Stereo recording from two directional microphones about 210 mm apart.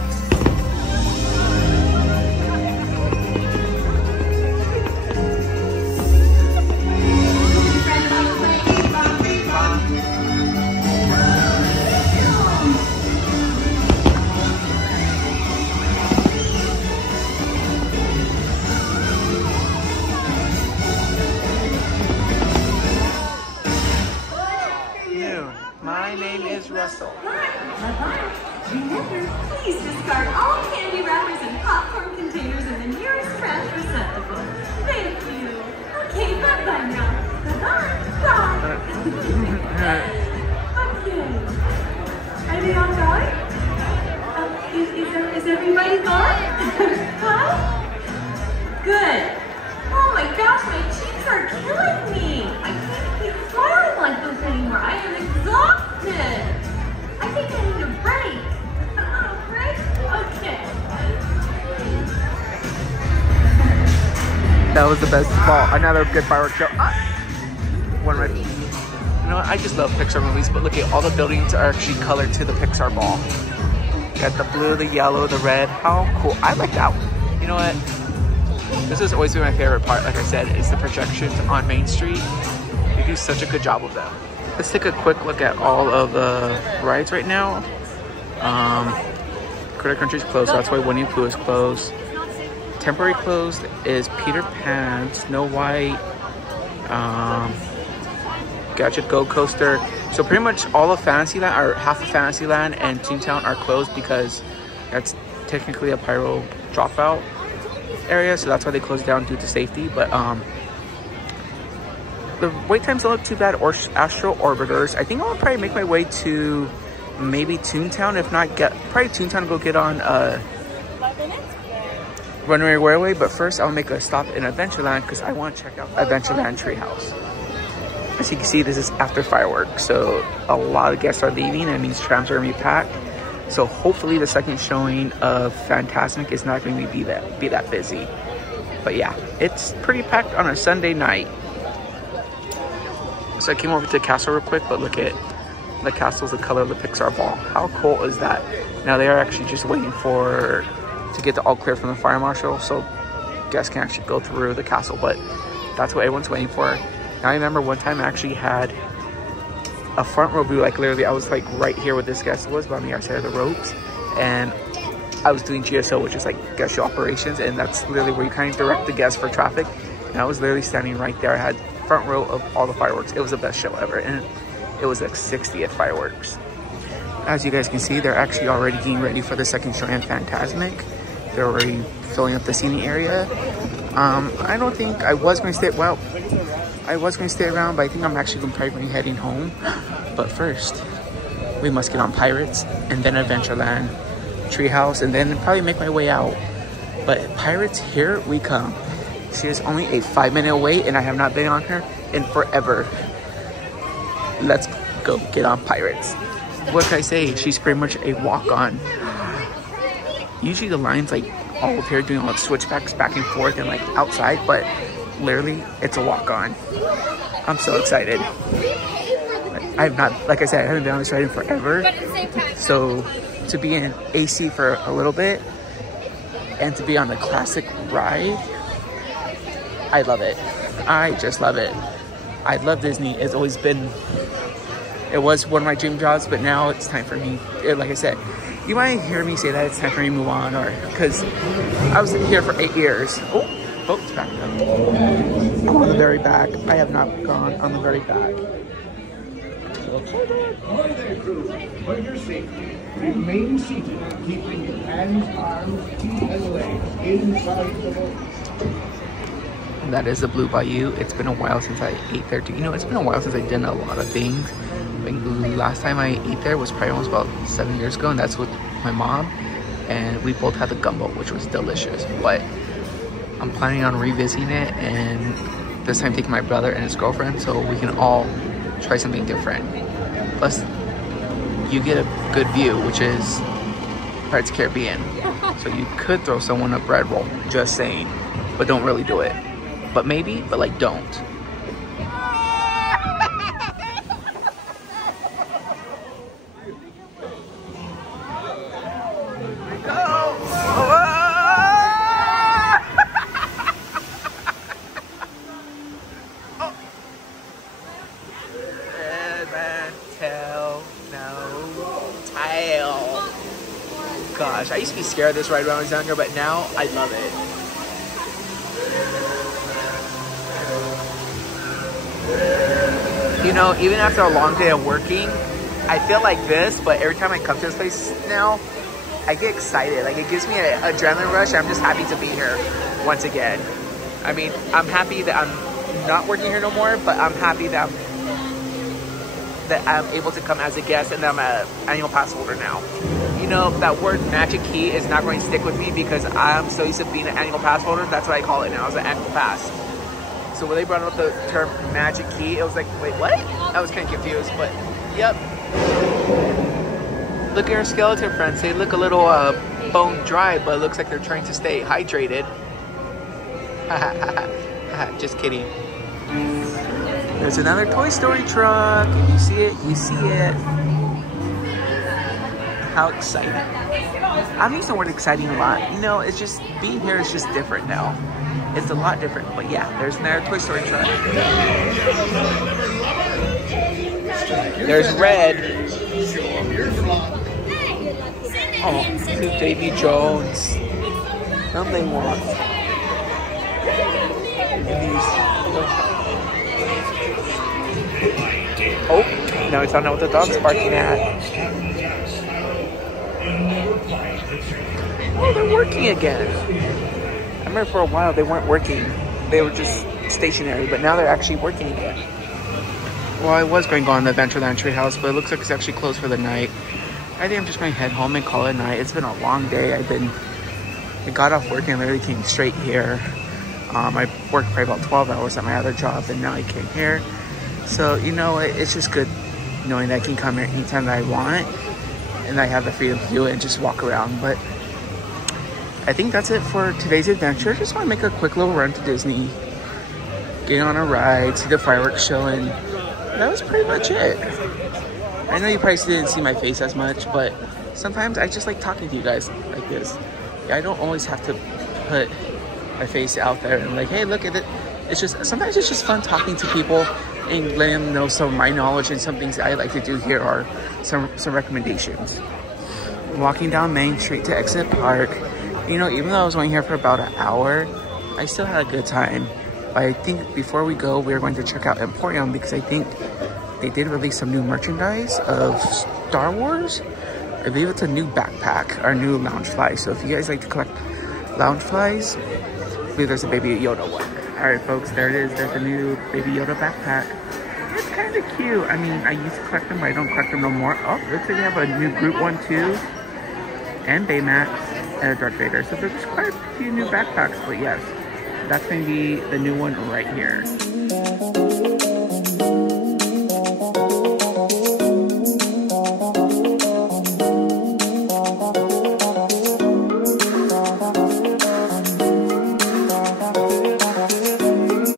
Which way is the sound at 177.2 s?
10° right (ahead or behind).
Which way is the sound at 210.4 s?
10° right (ahead or behind).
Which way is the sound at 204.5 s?
15° right (ahead or behind).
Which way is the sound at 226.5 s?
20° right (ahead or behind).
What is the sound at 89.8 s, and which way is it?
Speech, 5° right (ahead or behind).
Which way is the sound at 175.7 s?
Centre (ahead or behind).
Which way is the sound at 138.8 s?
5° right (ahead or behind).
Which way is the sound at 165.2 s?
10° right (ahead or behind).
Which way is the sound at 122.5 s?
5° right (ahead or behind).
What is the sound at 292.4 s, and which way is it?
Music, centre (ahead or behind).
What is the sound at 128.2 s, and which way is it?
Speech, 10° right (ahead or behind).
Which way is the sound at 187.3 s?
15° right (ahead or behind).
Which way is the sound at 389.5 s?
5° right (ahead or behind).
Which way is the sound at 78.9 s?
5° right (ahead or behind).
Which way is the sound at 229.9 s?
20° right (ahead or behind).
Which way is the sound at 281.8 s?
Centre (ahead or behind).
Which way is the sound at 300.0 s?
10° right (ahead or behind).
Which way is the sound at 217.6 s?
10° right (ahead or behind).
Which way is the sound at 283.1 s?
20° right (ahead or behind).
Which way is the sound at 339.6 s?
10° right (ahead or behind).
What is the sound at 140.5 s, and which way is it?
Speech, 10° right (ahead or behind).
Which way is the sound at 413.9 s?
Centre (ahead or behind).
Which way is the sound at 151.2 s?
15° right (ahead or behind).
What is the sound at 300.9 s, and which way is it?
Music, 10° right (ahead or behind).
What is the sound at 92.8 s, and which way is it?
Speech, 5° right (ahead or behind).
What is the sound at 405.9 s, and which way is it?
Speech, 5° right (ahead or behind).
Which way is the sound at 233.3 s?
35° right (ahead or behind).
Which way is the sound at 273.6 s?
Centre (ahead or behind).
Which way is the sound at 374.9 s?
10° right (ahead or behind).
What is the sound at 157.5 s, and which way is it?
Speech, 5° right (ahead or behind).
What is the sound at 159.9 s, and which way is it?
Speech, 10° right (ahead or behind).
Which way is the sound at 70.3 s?
5° right (ahead or behind).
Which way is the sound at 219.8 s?
10° right (ahead or behind).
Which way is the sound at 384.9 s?
Centre (ahead or behind).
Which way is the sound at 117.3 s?
10° right (ahead or behind).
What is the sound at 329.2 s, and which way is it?
Speech, 10° right (ahead or behind).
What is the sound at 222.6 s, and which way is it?
Speech, 15° right (ahead or behind).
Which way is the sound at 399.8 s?
10° right (ahead or behind).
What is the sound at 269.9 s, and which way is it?
Speech, 5° right (ahead or behind).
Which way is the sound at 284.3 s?
Centre (ahead or behind).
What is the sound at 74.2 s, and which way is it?
Speech, 15° right (ahead or behind).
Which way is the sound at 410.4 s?
10° right (ahead or behind).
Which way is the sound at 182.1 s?
15° right (ahead or behind).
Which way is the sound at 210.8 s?
Centre (ahead or behind).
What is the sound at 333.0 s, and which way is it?
Speech, 10° right (ahead or behind).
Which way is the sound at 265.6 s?
Centre (ahead or behind).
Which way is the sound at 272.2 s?
Centre (ahead or behind).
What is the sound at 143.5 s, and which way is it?
Speech, 10° right (ahead or behind).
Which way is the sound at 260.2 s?
5° right (ahead or behind).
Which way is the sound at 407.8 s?
5° right (ahead or behind).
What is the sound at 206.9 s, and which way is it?
Speech, centre (ahead or behind).